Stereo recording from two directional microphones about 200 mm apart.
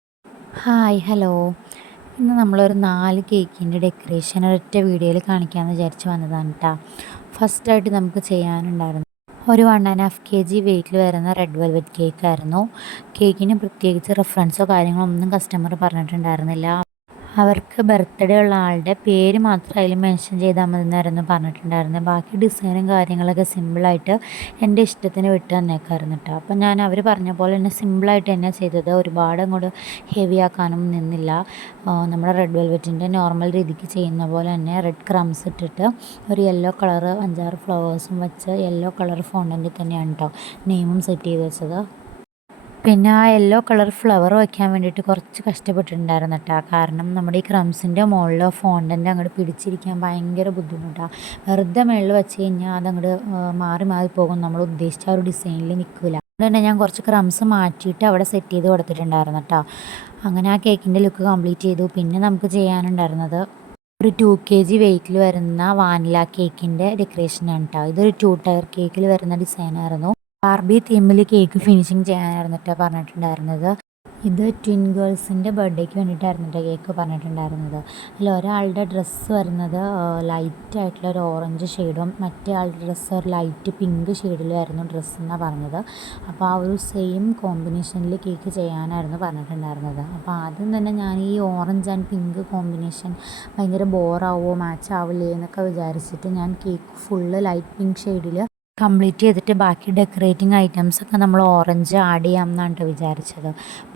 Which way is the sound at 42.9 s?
45° right (ahead or behind).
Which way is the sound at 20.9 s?
45° right (ahead or behind).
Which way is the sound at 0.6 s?
50° right (ahead or behind).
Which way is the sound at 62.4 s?
45° right (ahead or behind).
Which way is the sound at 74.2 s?
30° right (ahead or behind).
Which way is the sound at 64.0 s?
45° right (ahead or behind).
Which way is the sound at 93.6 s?
20° right (ahead or behind).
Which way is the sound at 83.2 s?
30° right (ahead or behind).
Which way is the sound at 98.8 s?
50° right (ahead or behind).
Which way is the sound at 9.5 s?
55° right (ahead or behind).